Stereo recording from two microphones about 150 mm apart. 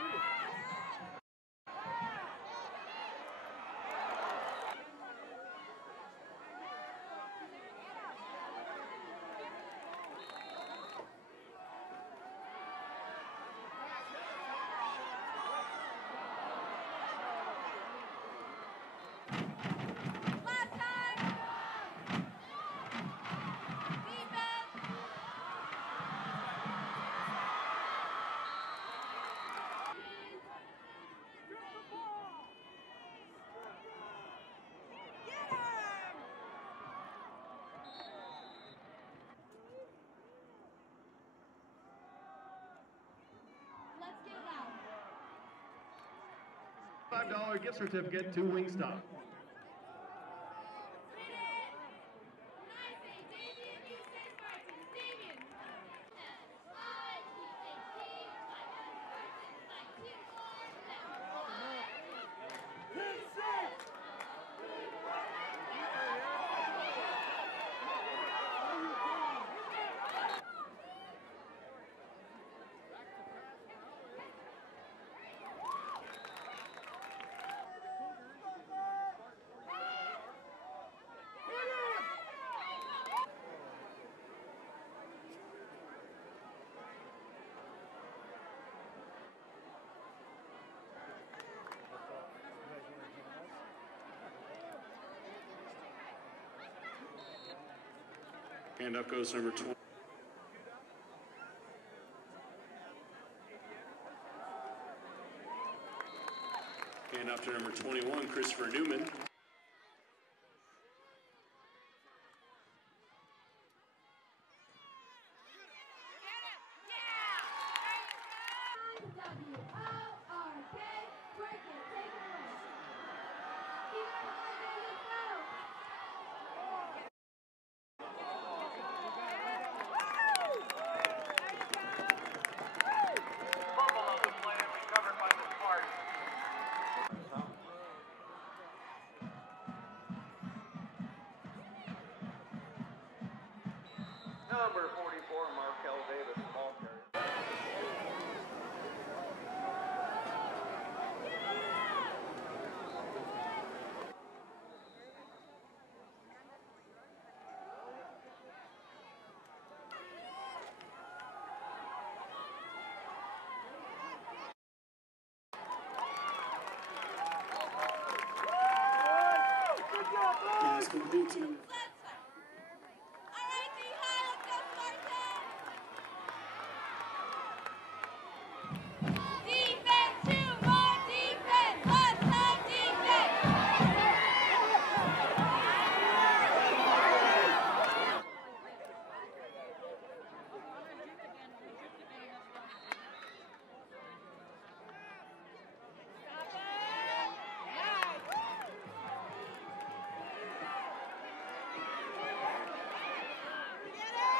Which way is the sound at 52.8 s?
5° left (ahead or behind).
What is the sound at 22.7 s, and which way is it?
Music, 5° left (ahead or behind).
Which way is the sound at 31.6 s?
5° left (ahead or behind).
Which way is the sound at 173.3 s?
5° left (ahead or behind).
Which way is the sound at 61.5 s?
5° left (ahead or behind).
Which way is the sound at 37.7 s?
Centre (ahead or behind).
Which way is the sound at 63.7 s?
15° left (ahead or behind).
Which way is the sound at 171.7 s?
Centre (ahead or behind).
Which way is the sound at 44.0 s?
Centre (ahead or behind).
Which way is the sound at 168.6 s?
15° left (ahead or behind).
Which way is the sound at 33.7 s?
50° left (ahead or behind).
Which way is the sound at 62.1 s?
15° left (ahead or behind).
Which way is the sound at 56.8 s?
5° left (ahead or behind).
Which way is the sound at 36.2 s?
Centre (ahead or behind).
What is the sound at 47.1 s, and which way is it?
A man's voice, 25° right (ahead or behind).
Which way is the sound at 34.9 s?
15° left (ahead or behind).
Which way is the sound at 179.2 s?
Centre (ahead or behind).